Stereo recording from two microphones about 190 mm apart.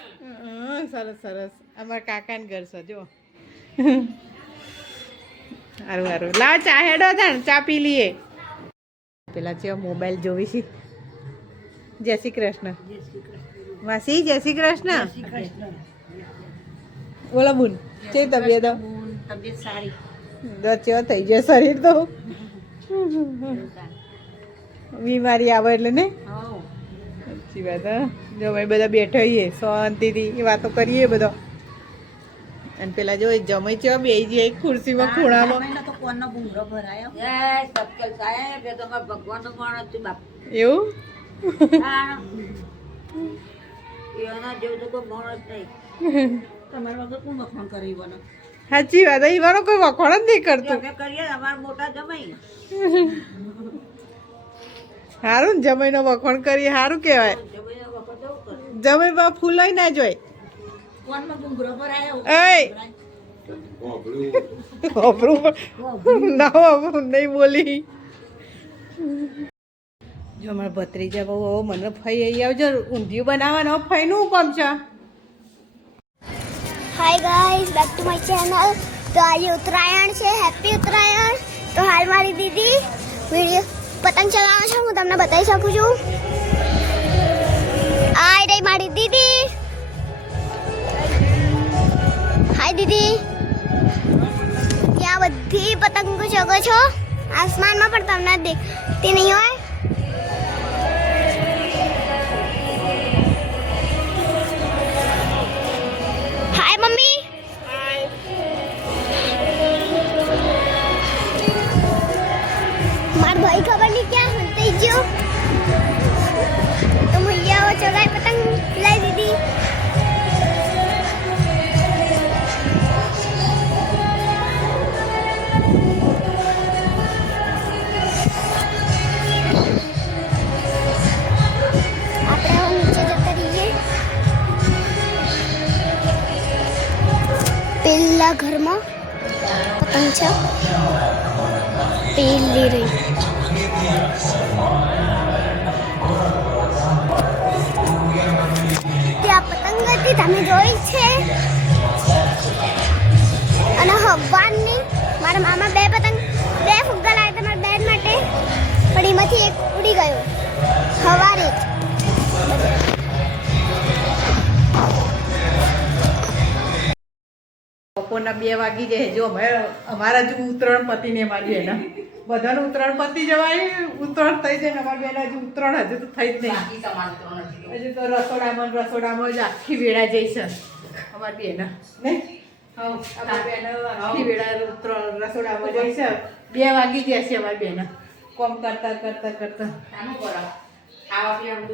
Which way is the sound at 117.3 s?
5° right (ahead or behind).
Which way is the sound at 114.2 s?
20° right (ahead or behind).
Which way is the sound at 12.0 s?
10° left (ahead or behind).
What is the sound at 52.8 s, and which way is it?
A woman's voice, 25° left (ahead or behind).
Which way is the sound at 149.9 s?
10° right (ahead or behind).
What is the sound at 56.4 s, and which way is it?
A woman's voice, centre (ahead or behind).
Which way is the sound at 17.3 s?
25° left (ahead or behind).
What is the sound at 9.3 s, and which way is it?
A woman's voice, centre (ahead or behind).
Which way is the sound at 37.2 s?
40° left (ahead or behind).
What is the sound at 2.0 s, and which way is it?
A woman's voice, centre (ahead or behind).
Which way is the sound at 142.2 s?
Centre (ahead or behind).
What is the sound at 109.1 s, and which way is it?
Music, 10° right (ahead or behind).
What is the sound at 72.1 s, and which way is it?
A woman's voice, 10° right (ahead or behind).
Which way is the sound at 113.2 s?
30° right (ahead or behind).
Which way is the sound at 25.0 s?
10° left (ahead or behind).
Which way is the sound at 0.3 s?
25° left (ahead or behind).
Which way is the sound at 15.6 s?
45° right (ahead or behind).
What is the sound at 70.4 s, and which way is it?
Speech, 10° right (ahead or behind).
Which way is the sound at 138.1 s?
5° left (ahead or behind).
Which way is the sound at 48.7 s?
10° left (ahead or behind).